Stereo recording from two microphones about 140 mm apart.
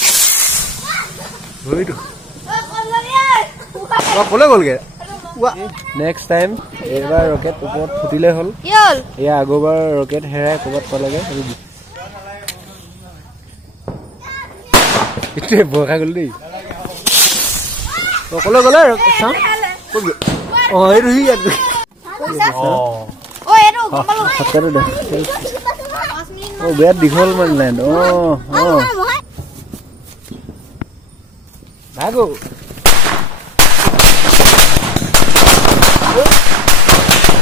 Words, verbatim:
কলে গ'লগে next time এইবাৰ ৰকেট ওপৰত ফুটিলে হ'ল এয়া আগৰবাৰ ৰকেট হেৰাই ক'ৰবাত পালেগে এতিয়া ভয় খাই গ'ল দেই কলে গ'লে চাওঁ অঁ এইটো সি ইয়াত অঁ বিৰাট দীঘল মানে লেণ্ড অঁ অঁ ভাগো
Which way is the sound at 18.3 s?
5° right (ahead or behind).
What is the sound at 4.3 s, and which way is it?
Speech, 5° left (ahead or behind).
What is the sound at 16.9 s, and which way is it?
Whip, 15° right (ahead or behind).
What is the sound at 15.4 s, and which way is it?
Speech, 10° right (ahead or behind).